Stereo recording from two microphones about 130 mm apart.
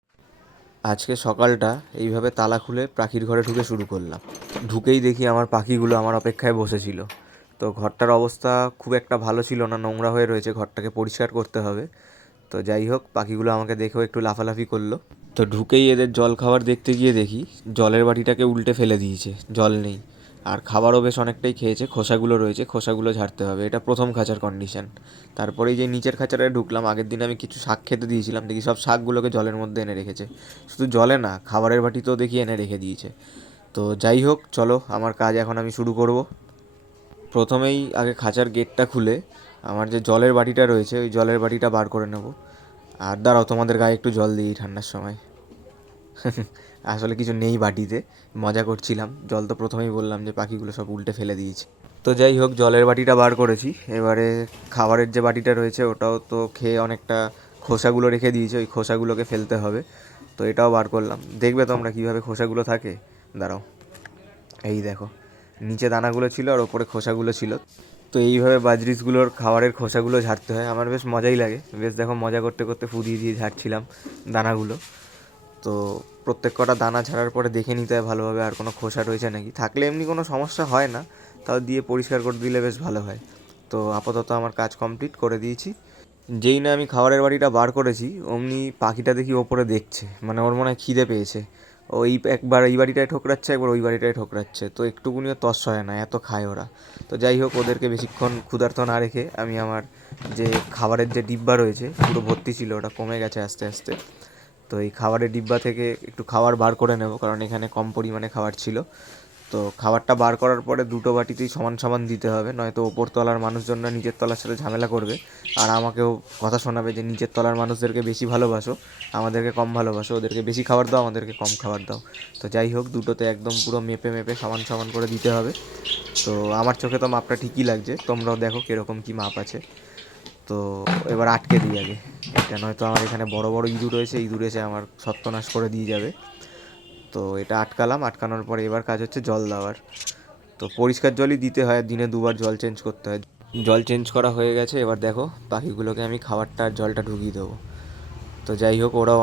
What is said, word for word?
আজকে সকালটা এইভাবে তালা খুলে পাখির ঘরে ঢুকে শুরু করলাম। ঢুকেই দেখি আমার পাখিগুলো আমার অপেক্ষায় বসেছিল। তো ঘরটার অবস্থা খুব একটা ভালো ছিল না, নোংরা হয়ে রয়েছে, ঘরটাকে পরিষ্কার করতে হবে। তো যাই হোক, পাখিগুলো আমাকে দেখেও একটু লাফালাফি করলো। তো ঢুকেই এদের জল খাবার দেখতে গিয়ে দেখি জলের বাটিটাকে উল্টে ফেলে দিয়েছে, জল নেই। আর খাবারও বেশ অনেকটাই খেয়েছে, খোসাগুলো রয়েছে, খোসাগুলো ঝাড়তে হবে। এটা প্রথম খাঁচার কন্ডিশন। তারপরেই যে নিচের খাঁচাটায় ঢুকলাম, আগের দিন আমি কিছু শাক খেতে দিয়েছিলাম, দেখি সব শাকগুলোকে জলের মধ্যে এনে রেখেছে। শুধু জলে না, খাবারের বাটিতেও দেখি এনে রেখে দিয়েছে। তো যাই হোক, চলো আমার কাজ এখন আমি শুরু করব। প্রথমেই আগে খাঁচার গেটটা খুলে আমার যে জলের বাটিটা রয়েছে ওই জলের বাটিটা বার করে নেব। আর দাঁড়াও, তোমাদের গায়ে একটু জল দিই ঠান্ডার সময়। আসলে কিছু নেই বাটিতে, মজা করছিলাম। জল তো প্রথমেই বললাম যে পাখিগুলো সব উল্টে ফেলে দিয়েছে। তো যাই হোক, জলের বাটিটা বার করেছি। এবারে খাবারের যে বাটিটা রয়েছে ওটাও তো খেয়ে অনেকটা খোসাগুলো রেখে দিয়েছে, ওই খোসাগুলোকে ফেলতে হবে। তো এটাও বার করলাম। দেখবে তোমরা কীভাবে খোসাগুলো থাকে। দাঁড়াও, এই দেখো, নিচে দানাগুলো ছিল আর ওপরে খোসাগুলো ছিল। তো এইভাবে বাজরিসগুলোর খাবারের খোসাগুলো ঝাড়তে হয়। আমার বেশ মজাই লাগে, বেশ দেখো মজা করতে করতে ফুদিয়ে দিয়ে ঝাড়ছিলাম দানাগুলো। তো প্রত্যেক কটা দানা ঝাড়ার পরে দেখে নিতে হয় ভালোভাবে আর কোনো খোসা রয়েছে নাকি। থাকলে এমনি কোনো সমস্যা হয় না, তাও দিয়ে পরিষ্কার করে দিলে বেশ ভালো হয়। তো আপাতত আমার কাজ কমপ্লিট করে দিয়েছি। যেই না আমি খাবারের বাটিটা বার করেছি অমনি পাখিটা দেখি ওপরে দেখছে, মানে ওর মনে হয় খিদে পেয়েছে। ওই একবার এই বাড়িটায় ঠোকরাচ্ছে, একবার ওই বাড়িটায় ঠোকরাচ্ছে। তো একটুকুনিও তস হয় না, এত খায় ওরা। তো যাই হোক, ওদেরকে বেশিক্ষণ ক্ষুধার্ত না রেখে আমি আমার যে খাবারের যে ডিব্বা রয়েছে পুরো ভর্তি ছিল, ওটা কমে গেছে আস্তে আস্তে। তো এই খাবারের ডিব্বা থেকে একটু খাবার বার করে নেব, কারণ এখানে কম পরিমাণে খাবার ছিল। তো খাবারটা বার করার পরে দুটো বাটিতেই সমান সমান দিতে হবে, নয়তো ওপর তলার মানুষজনরা নিচের তলার সাথে ঝামেলা করবে আর আমাকেও কথা শোনাবে যে নিচের তলার মানুষদেরকে বেশি ভালোবাসো, আমাদেরকে কম ভালোবাসো, ওদেরকে বেশি খাবার দাও, আমাদেরকে কম খাবার দাও। তো যাই হোক, দুটোতে একদম পুরো মেপে মেপে সমান সমান করে দিতে হবে। তো আমার চোখে তো মাপটা ঠিকই লাগছে, তোমরাও দেখো কীরকম কী মাপ আছে। তো এবার আটকে দিই আগে এটা, নয়তো আমার এখানে বড় বড় ইঁদুর রয়েছে, ইঁদুর এসে আমার সর্বনাশ করে দিয়ে যাবে। তো এটা আটকালাম। আটকানোর পরে এবার কাজ হচ্ছে জল দেওয়ার। তো পরিষ্কার জলই দিতে হয়, দিনে দুবার জল চেঞ্জ করতে হয়। জল চেঞ্জ করা হয়ে গেছে। এবার দেখো পাখিগুলোকে আমি খাবারটা আর জলটা ঢুকিয়ে দেবো। তো যাই হোক, ওরাও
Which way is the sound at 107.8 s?
30° right (ahead or behind).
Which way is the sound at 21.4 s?
40° right (ahead or behind).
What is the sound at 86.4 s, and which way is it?
Speech, 35° right (ahead or behind).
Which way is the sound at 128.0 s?
30° right (ahead or behind).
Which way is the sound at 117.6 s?
35° right (ahead or behind).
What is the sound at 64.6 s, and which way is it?
Speech, 25° right (ahead or behind).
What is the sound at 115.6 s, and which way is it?
Speech, 30° right (ahead or behind).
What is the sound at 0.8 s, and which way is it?
Speech, 40° right (ahead or behind).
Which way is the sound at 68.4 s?
20° right (ahead or behind).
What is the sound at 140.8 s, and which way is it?
Speech, 25° right (ahead or behind).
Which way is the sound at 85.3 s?
25° right (ahead or behind).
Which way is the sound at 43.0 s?
30° right (ahead or behind).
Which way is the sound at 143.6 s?
60° right (ahead or behind).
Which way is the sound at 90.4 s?
35° right (ahead or behind).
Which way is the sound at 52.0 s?
50° right (ahead or behind).